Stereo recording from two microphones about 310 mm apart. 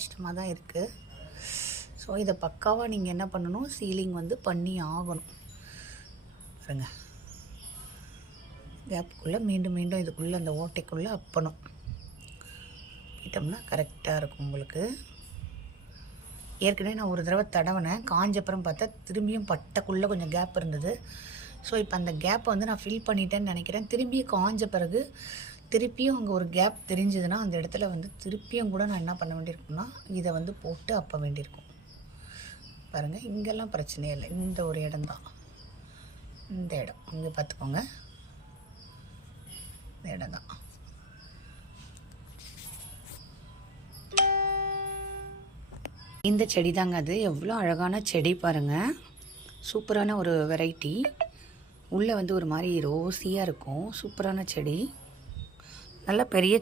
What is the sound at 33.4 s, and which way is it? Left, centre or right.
A woman's voice, centre.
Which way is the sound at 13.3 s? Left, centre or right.
Centre.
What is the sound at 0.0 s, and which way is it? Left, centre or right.
Speech, centre.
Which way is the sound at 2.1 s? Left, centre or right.
Centre.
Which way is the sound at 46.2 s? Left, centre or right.
Centre.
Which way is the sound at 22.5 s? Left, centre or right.
Centre.